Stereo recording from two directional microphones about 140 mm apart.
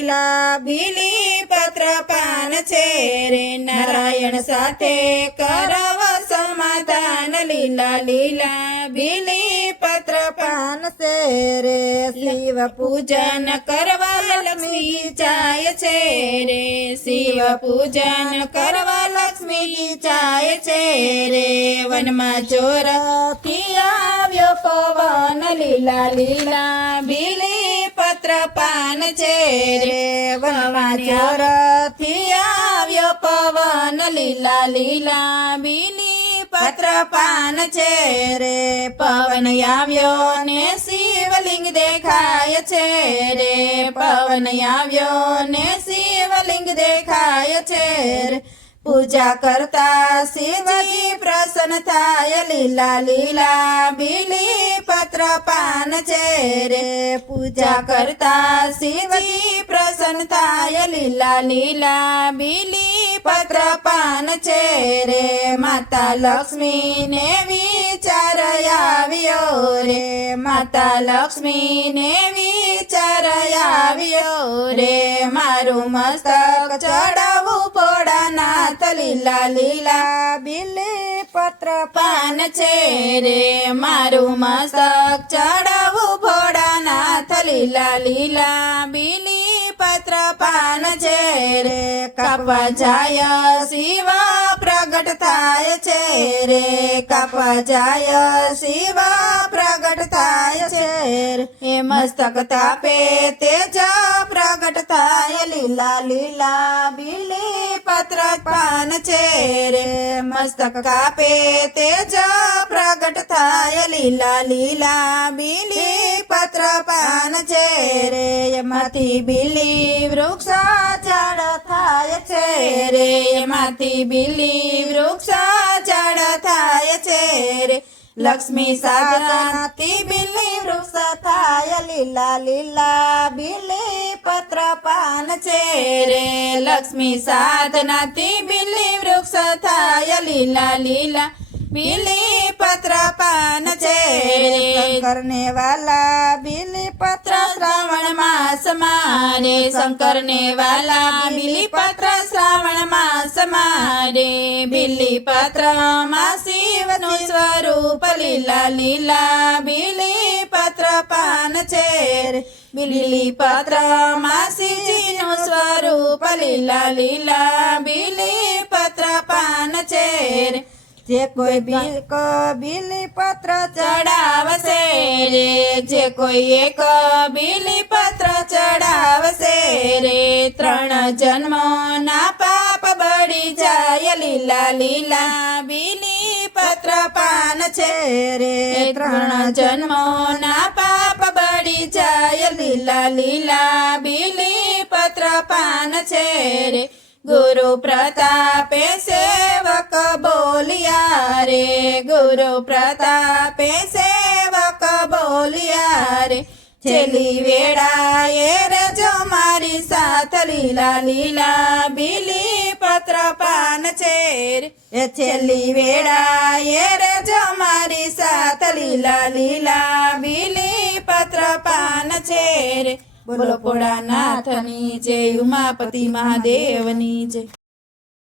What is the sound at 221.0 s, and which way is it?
Child singing, 30° left (ahead or behind).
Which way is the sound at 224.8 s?
40° left (ahead or behind).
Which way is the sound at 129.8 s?
30° left (ahead or behind).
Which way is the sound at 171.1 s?
5° left (ahead or behind).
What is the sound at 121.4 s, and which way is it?
Music, 25° left (ahead or behind).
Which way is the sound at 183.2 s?
30° left (ahead or behind).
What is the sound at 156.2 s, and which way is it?
Music, 30° left (ahead or behind).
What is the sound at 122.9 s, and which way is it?
Mantra, 40° left (ahead or behind).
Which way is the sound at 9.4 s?
55° left (ahead or behind).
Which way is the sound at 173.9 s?
30° left (ahead or behind).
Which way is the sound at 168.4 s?
30° left (ahead or behind).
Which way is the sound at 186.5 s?
40° left (ahead or behind).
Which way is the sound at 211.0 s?
40° left (ahead or behind).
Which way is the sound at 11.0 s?
15° left (ahead or behind).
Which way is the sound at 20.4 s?
50° left (ahead or behind).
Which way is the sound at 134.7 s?
25° left (ahead or behind).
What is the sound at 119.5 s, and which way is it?
Music, 25° left (ahead or behind).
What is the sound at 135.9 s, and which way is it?
Music, 5° left (ahead or behind).